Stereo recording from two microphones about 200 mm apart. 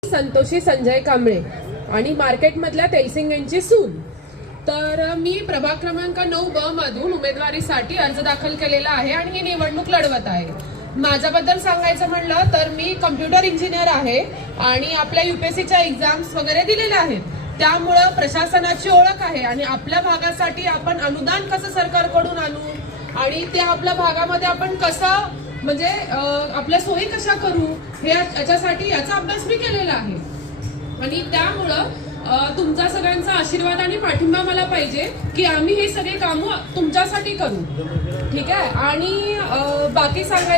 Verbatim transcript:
संतोषी संजय कांबळे आणि मार्केटमधल्या तेलसिंग यांची सून. तर मी प्रभाग क्रमांक नऊ ब मधून उमेदवारीसाठी अर्ज दाखल केलेला आहे आणि ही निवडणूक लढवत आहे. माझ्याबद्दल सांगायचं म्हणलं तर मी कम्प्युटर इंजिनियर आहे आणि आपल्या यूपीएससीच्या एक्झाम्स वगैरे दिलेल्या आहेत. त्यामुळं प्रशासनाची ओळख आहे आणि आपल्या भागासाठी आपण अनुदान कसं सरकारकडून आणू आणि ते आपल्या भागामध्ये आपण कसं म्हणजे आपल्या सोयी कशा करू हे याच्यासाठी याचा अभ्यास मी केलेला आहे. आणि त्यामुळं तुमचा सगळ्यांचा आशीर्वाद आणि पाठिंबा मला पाहिजे की आम्ही हे सगळे कामं तुमच्यासाठी करू. ठीक आहे. आणि बाकी सांगायचं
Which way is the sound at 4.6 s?
55° right (ahead or behind).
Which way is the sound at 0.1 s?
45° right (ahead or behind).